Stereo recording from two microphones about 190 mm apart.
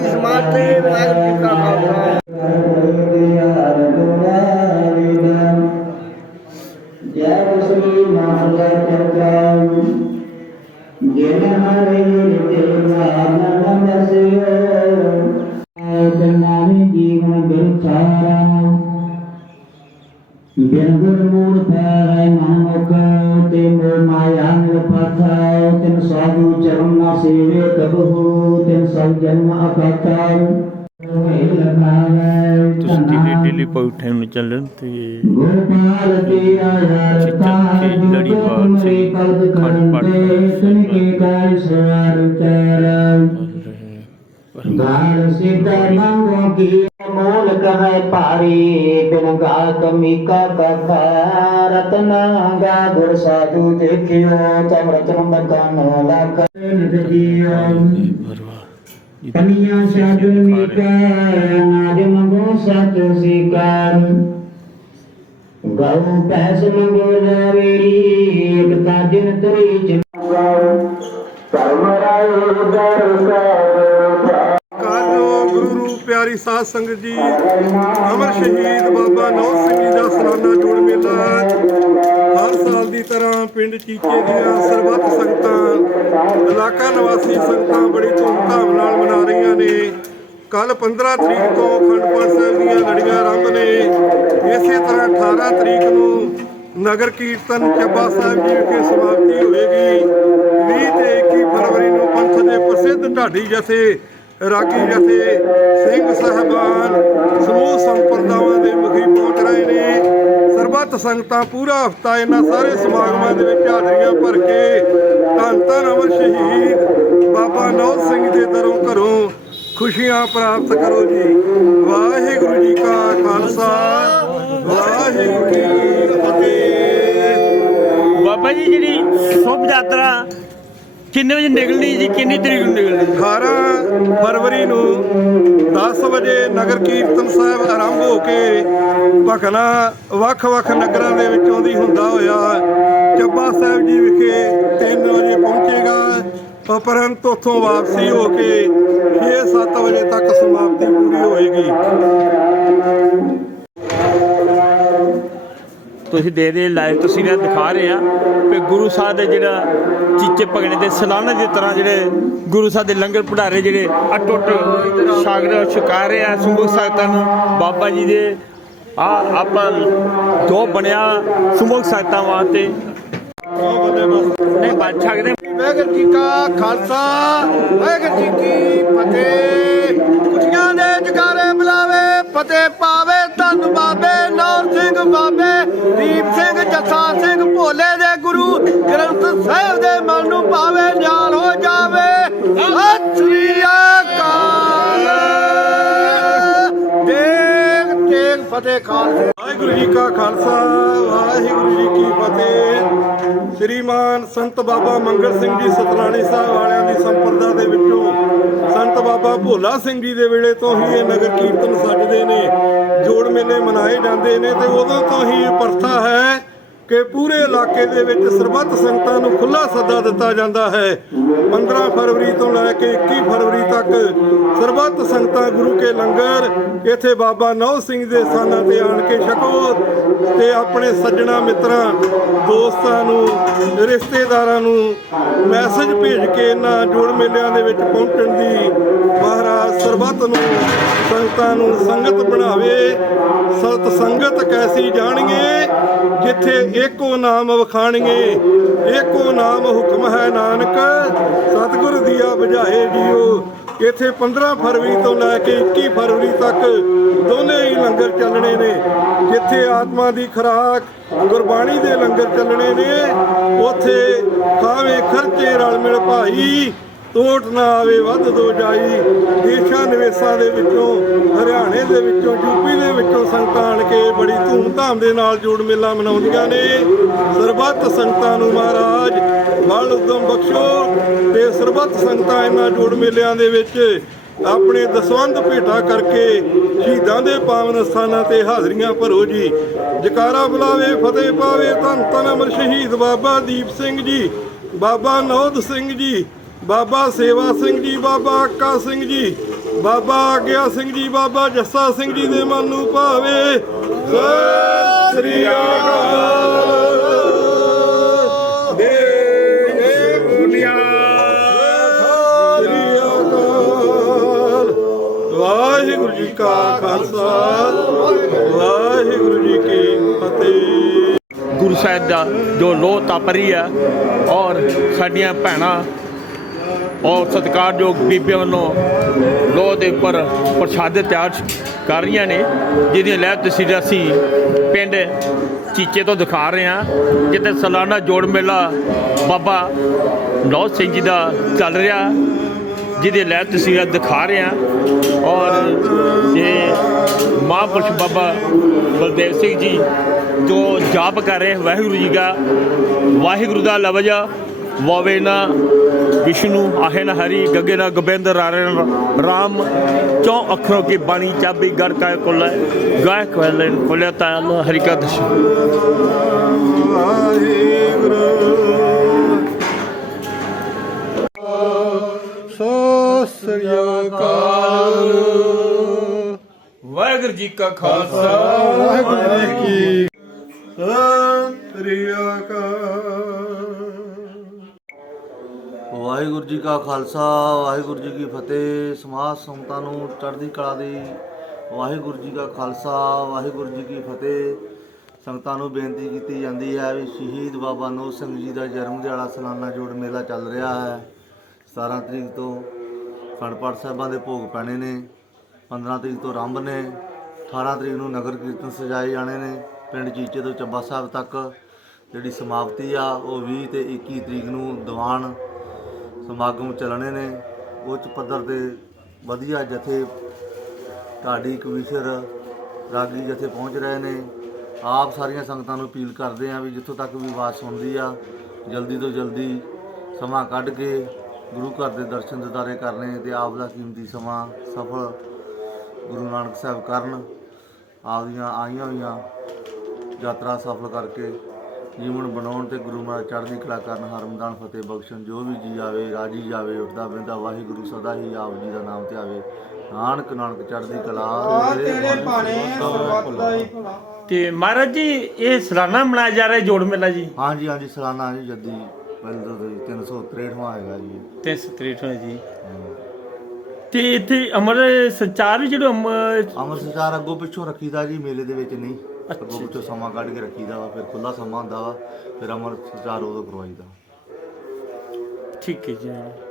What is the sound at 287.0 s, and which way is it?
Mantra, centre (ahead or behind).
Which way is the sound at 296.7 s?
Centre (ahead or behind).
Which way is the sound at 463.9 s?
10° right (ahead or behind).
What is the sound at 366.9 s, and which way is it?
Speech, centre (ahead or behind).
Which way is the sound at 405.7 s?
5° right (ahead or behind).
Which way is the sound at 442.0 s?
10° right (ahead or behind).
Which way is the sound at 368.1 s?
20° right (ahead or behind).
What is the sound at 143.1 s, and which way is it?
Speech, 5° left (ahead or behind).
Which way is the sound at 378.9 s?
5° left (ahead or behind).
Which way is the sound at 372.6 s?
5° left (ahead or behind).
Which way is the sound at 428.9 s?
5° right (ahead or behind).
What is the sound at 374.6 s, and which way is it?
Speech, centre (ahead or behind).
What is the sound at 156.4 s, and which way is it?
A man's voice, 10° right (ahead or behind).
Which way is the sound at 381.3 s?
5° left (ahead or behind).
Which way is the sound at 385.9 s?
Centre (ahead or behind).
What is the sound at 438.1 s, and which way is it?
Speech, 10° right (ahead or behind).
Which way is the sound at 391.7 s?
10° right (ahead or behind).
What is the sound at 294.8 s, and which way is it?
Mantra, centre (ahead or behind).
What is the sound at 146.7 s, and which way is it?
A man's voice, 15° left (ahead or behind).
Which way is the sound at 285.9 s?
Centre (ahead or behind).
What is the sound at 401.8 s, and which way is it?
A man's voice, 15° right (ahead or behind).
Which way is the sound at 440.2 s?
10° right (ahead or behind).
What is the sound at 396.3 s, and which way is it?
Mantra, 5° right (ahead or behind).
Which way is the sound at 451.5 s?
20° left (ahead or behind).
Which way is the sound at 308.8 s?
50° left (ahead or behind).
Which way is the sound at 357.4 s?
10° right (ahead or behind).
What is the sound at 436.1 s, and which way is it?
Speech, 15° right (ahead or behind).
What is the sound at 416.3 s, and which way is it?
A man's voice, 5° right (ahead or behind).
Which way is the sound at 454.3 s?
5° right (ahead or behind).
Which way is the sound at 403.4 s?
5° right (ahead or behind).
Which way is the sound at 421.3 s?
15° right (ahead or behind).